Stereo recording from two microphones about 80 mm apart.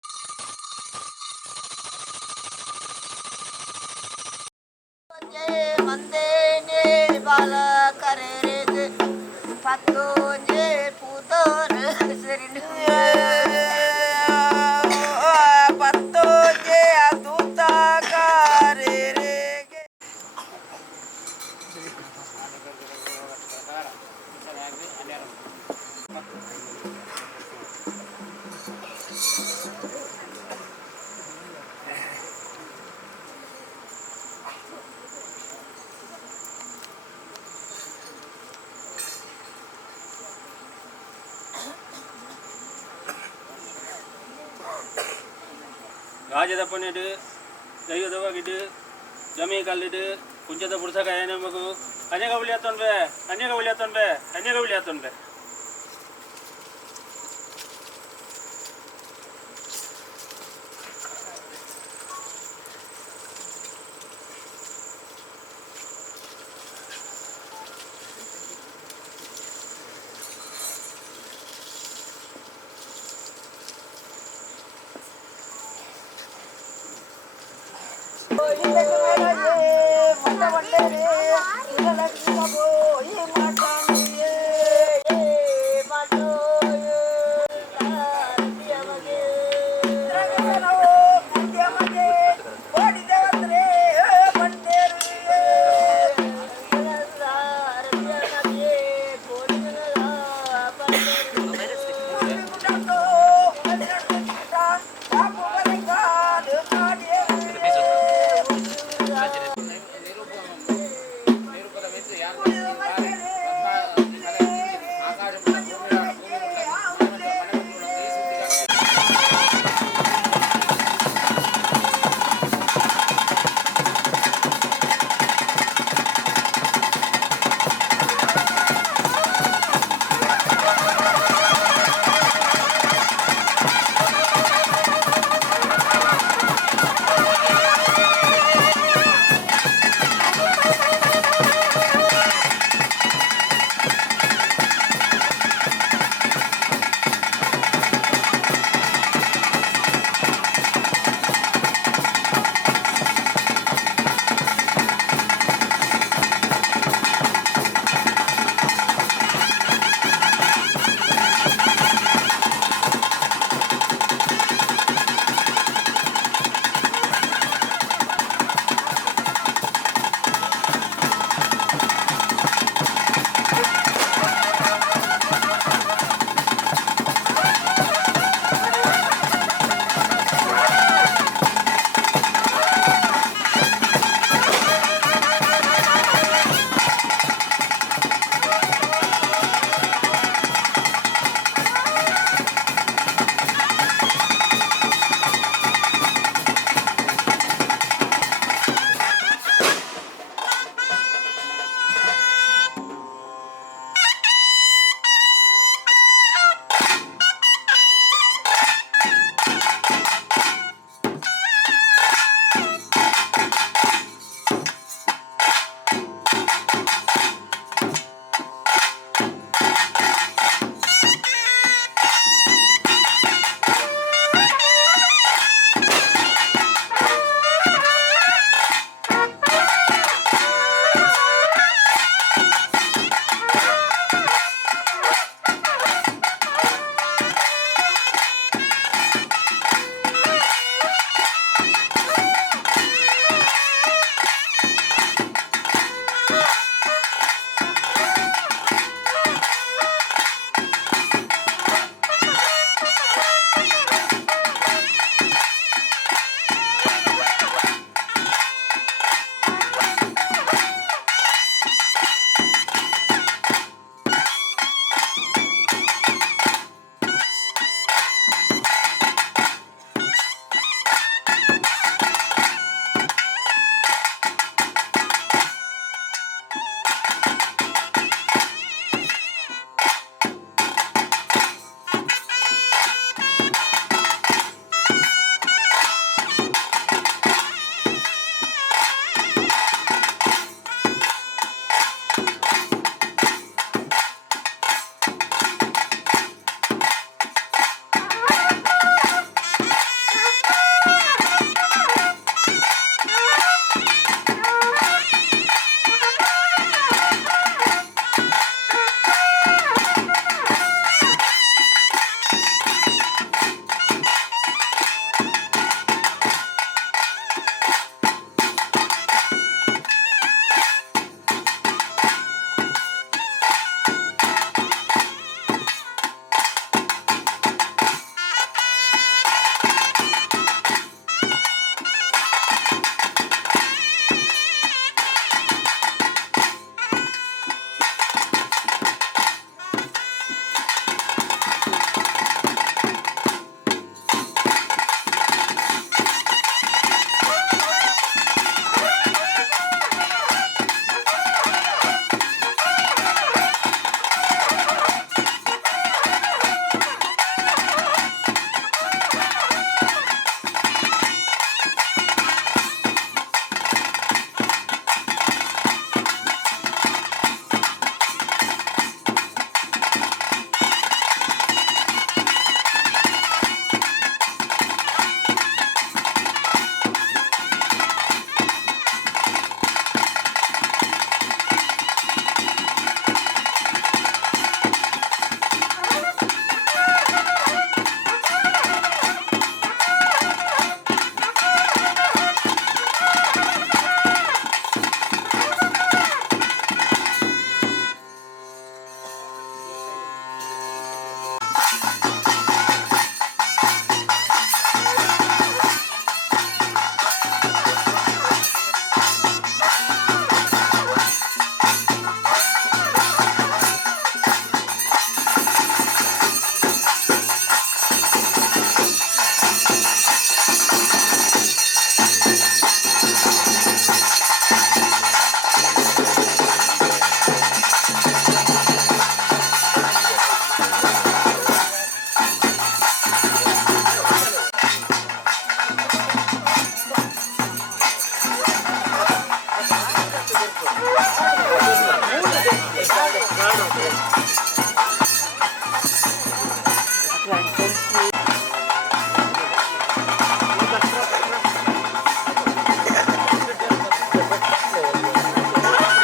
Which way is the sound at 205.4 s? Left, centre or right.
Left.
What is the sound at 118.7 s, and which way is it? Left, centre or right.
Music, left.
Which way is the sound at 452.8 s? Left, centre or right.
Right.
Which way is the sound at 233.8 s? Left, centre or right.
Left.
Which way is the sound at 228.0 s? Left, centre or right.
Left.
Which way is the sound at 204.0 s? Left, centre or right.
Left.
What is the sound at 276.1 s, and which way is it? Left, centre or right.
Music, left.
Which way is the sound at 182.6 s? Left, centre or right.
Left.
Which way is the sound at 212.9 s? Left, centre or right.
Left.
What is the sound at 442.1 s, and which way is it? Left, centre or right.
Music, right.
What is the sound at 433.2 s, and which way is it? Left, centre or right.
Music, right.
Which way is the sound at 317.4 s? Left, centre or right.
Left.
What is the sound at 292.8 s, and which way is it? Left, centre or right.
Percussion, left.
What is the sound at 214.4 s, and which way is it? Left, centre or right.
Music, left.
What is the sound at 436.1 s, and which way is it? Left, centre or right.
Music, left.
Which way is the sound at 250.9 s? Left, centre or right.
Left.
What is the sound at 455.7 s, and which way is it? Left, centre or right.
Music, left.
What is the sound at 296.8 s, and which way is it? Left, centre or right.
Music, left.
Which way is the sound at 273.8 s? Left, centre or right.
Left.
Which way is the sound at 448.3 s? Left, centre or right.
Left.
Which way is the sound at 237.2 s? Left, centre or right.
Left.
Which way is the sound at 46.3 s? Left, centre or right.
Centre.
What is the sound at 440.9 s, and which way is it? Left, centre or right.
Fowl, left.